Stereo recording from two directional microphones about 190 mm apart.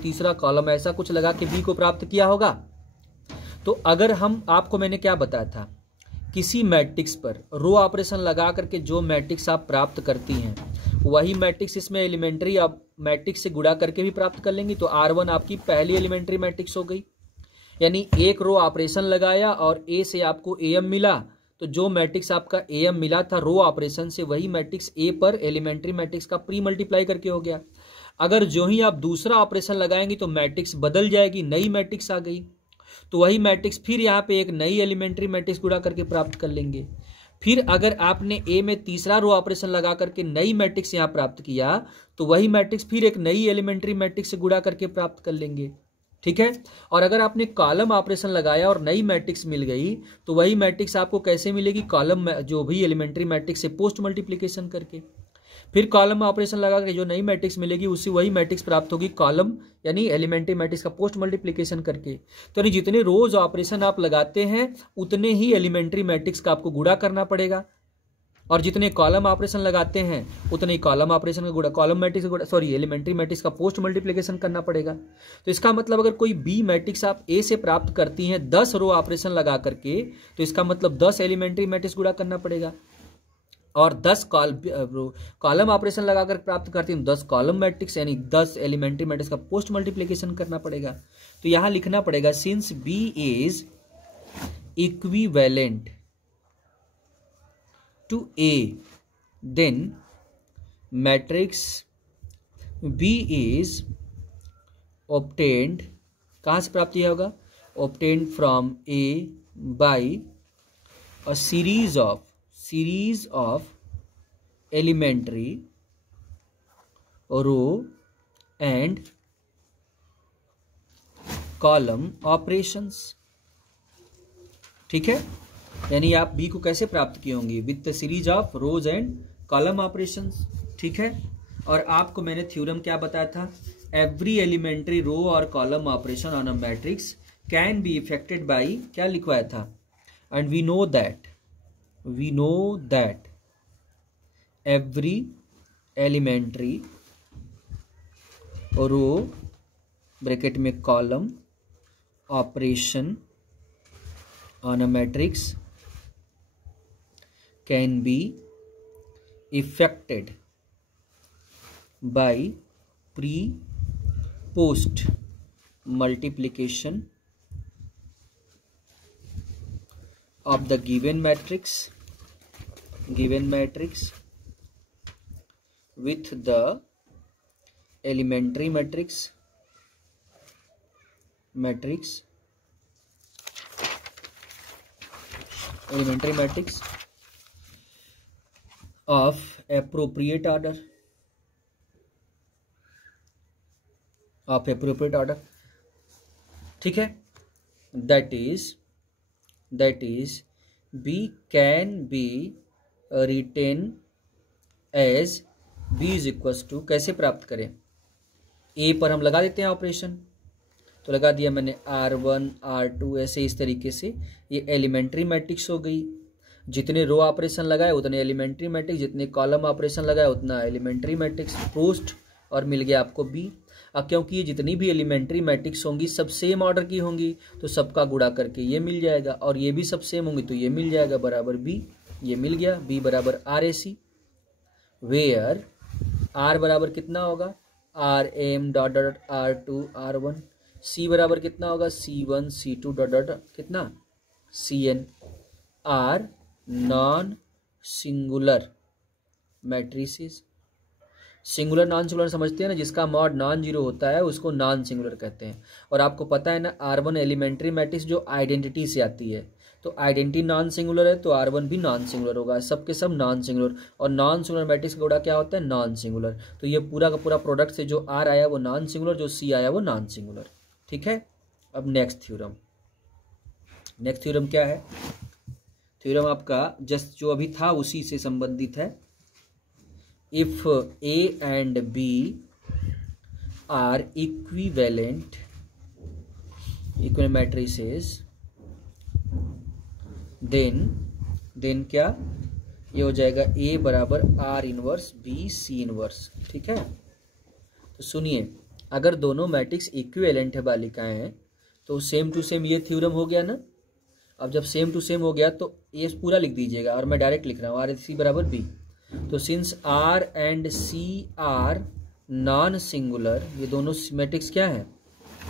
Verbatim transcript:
तीसरा कॉलम ऐसा कुछ लगा के बी को प्राप्त किया होगा। तो अगर हम, आपको मैंने क्या बताया था, किसी मैट्रिक्स पर रो ऑपरेशन लगा करके जो मैट्रिक्स आप प्राप्त करती हैं वही मैट्रिक्स इसमें एलिमेंट्री आप मैट्रिक्स से गुणा करके भी प्राप्त कर लेंगी। तो आर वन आपकी पहली एलिमेंट्री मैट्रिक्स हो गई, यानी एक रो ऑपरेशन लगाया और ए से आपको ए एम मिला, तो जो मैट्रिक्स आपका ए एम मिला था रो ऑपरेशन से वही मैट्रिक्स ए पर एलिमेंट्री मैट्रिक्स का प्री मल्टीप्लाई करके हो गया। अगर जो ही आप दूसरा ऑपरेशन लगाएंगे तो मैट्रिक्स बदल जाएगी, नई मैट्रिक्स आ गई, तो वही मैट्रिक्स फिर यहाँ पे एक नई एलिमेंट्री मैट्रिक्स गुणा करके प्राप्त कर लेंगे। फिर अगर आपने ए में तीसरा रो ऑपरेशन लगा करके नई मैट्रिक्स यहाँ प्राप्त किया तो वही मैट्रिक्स फिर एक नई एलिमेंट्री मैट्रिक्स से गुणा करके प्राप्त कर लेंगे, ठीक है। और अगर आपने कॉलम ऑपरेशन लगाया और नई मैट्रिक्स मिल गई तो वही मैट्रिक्स आपको कैसे मिलेगी, कॉलम जो भी एलिमेंट्री मैट्रिक्स से पोस्ट मल्टीप्लिकेशन करके। फिर कॉलम ऑपरेशन लगा के जो नई मैट्रिक्स मिलेगी उसी वही मैट्रिक्स प्राप्त होगी कॉलम यानी एलिमेंट्री मैट्रिक्स का पोस्ट मल्टीप्लिकेशन करके। तो यानी जितने रोज ऑपरेशन आप लगाते हैं उतने ही एलिमेंट्री मैट्रिक्स का आपको गुणा करना पड़ेगा, और जितने कॉलम ऑपरेशन लगाते हैं उतने ही कॉलम ऑपरेशन का गुणा कॉलम मैट्रिक्स का सॉरी एलिमेंट्री मैट्रिक्स का पोस्ट मल्टीप्लिकेशन करना पड़ेगा। तो इसका मतलब अगर कोई बी मैट्रिक्स आप ए से प्राप्त करती हैं दस रो ऑपरेशन लगा करके, तो इसका मतलब दस एलिमेंट्री मैट्रिक्स गुणा करना पड़ेगा, और दस कॉल कॉलम ऑपरेशन लगाकर प्राप्त करती हूँ दस कॉलम मैट्रिक्स यानी दस एलिमेंट्री मैट्रिक्स का पोस्ट मल्टीप्लिकेशन करना पड़ेगा। तो यहाँ लिखना पड़ेगा since B is equivalent to A then matrix B is obtained, कहाँ से प्राप्त किया होगा, obtained from A bye a series of series of elementary row and column operations, ठीक है। यानी आप बी को कैसे प्राप्त किए होंगे, with the series of rose and column operations, ठीक है। और आपको मैंने थ्योरम क्या बताया था, एवरी एलिमेंट्री रो और column operation on a matrix can be affected by, क्या लिखवाया था, and we know that we know that every elementary row bracket में column operation on a matrix can be affected by pre post multiplication of the given matrix given matrix with the elementary matrix, matrix, elementary matrix of appropriate order, of appropriate order, ठीक है, that is that is B can be written as B is equals to, कैसे प्राप्त करें, A पर हम लगा देते हैं ऑपरेशन, तो लगा दिया मैंने आर वन आर टू, ऐसे इस तरीके से ये एलिमेंट्री मैट्रिक्स हो गई। जितने रो ऑपरेशन लगाए उतने एलिमेंट्री मैट्रिक्स, जितने कॉलम ऑपरेशन लगाए उतना एलिमेंट्री मैट्रिक्स पोस्ट, और मिल गया आपको बी। अब क्योंकि ये जितनी भी एलिमेंट्री मैट्रिक्स होंगी सब सेम ऑर्डर की होंगी तो सबका गुणा करके ये मिल जाएगा, और ये भी सब सेम होंगी तो ये मिल जाएगा बराबर बी, ये मिल गया बी बराबर R A C, where are बराबर कितना होगा R M dot dot are to are one, सी बराबर कितना होगा सी one C to dot dot कितना C N, are non singular matrices. Singular non singular समझते हैं ना, जिसका मॉड नॉन जीरो होता है उसको नॉन सिंगुलर कहते हैं। और आपको पता है ना आर वन एलिमेंट्री मैट्रिक्स जो आइडेंटिटी से आती है, तो आइडेंटिटी नॉन सिंगुलर है तो आर वन भी नॉन सिंगुलर होगा, सबके सब नॉन सिंगुलर, और नॉन सिंगुलर मैट्रिक्स का गुणा क्या होता है नॉन सिंगुलर। तो ये पूरा का पूरा प्रोडक्ट से जो आर आया वो नॉन सिंगुलर, जो सी आया वो नॉन सिंगुलर, ठीक है। अब नेक्स्ट थ्योरम, नेक्स्ट थ्योरम क्या है, थ्योरम आपका जस्ट जो अभी था उसी से संबंधित है। If A and B are equivalent equivalent matrices then then क्या ये हो जाएगा ए बराबर are inverse B C inverse, ठीक है। तो सुनिए, अगर दोनों मैट्रिक्स इक्विवेलेंट है बालिकाएं तो सेम टू सेम ये थ्योरम हो गया ना। अब जब सेम टू सेम हो गया तो ये पूरा लिख दीजिएगा, और मैं डायरेक्ट लिख रहा हूँ आर सी बराबर बी। तो since are and C R non singular, ये दोनों मैट्रिक्स क्या है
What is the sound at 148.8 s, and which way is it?
Speech, 40° left (ahead or behind).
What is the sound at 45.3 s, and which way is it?
A man's voice, 25° left (ahead or behind).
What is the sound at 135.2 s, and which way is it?
Speech, 40° left (ahead or behind).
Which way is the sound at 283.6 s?
30° left (ahead or behind).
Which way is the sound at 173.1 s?
40° left (ahead or behind).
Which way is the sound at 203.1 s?
30° left (ahead or behind).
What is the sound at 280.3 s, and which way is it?
Speech, 30° left (ahead or behind).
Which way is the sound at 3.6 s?
25° left (ahead or behind).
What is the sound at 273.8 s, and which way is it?
Speech, 30° left (ahead or behind).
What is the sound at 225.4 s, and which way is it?
Speech, 25° left (ahead or behind).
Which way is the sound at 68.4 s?
25° left (ahead or behind).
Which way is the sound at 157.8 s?
40° left (ahead or behind).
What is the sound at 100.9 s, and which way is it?
Speech, 35° left (ahead or behind).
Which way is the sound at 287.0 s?
30° left (ahead or behind).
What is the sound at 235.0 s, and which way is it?
Speech, 25° left (ahead or behind).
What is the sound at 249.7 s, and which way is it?
Speech, 30° left (ahead or behind).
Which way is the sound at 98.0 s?
30° left (ahead or behind).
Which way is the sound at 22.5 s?
25° left (ahead or behind).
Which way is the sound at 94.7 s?
30° left (ahead or behind).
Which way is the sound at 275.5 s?
50° left (ahead or behind).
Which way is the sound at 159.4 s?
35° left (ahead or behind).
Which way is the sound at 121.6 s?
35° left (ahead or behind).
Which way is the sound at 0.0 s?
30° left (ahead or behind).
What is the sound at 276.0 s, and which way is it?
Speech, 35° left (ahead or behind).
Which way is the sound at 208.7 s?
30° left (ahead or behind).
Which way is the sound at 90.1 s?
30° left (ahead or behind).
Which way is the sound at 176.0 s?
35° left (ahead or behind).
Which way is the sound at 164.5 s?
40° left (ahead or behind).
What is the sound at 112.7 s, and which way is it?
Speech, 35° left (ahead or behind).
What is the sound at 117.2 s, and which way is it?
Speech, 30° left (ahead or behind).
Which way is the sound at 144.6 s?
40° left (ahead or behind).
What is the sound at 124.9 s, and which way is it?
Speech, 35° left (ahead or behind).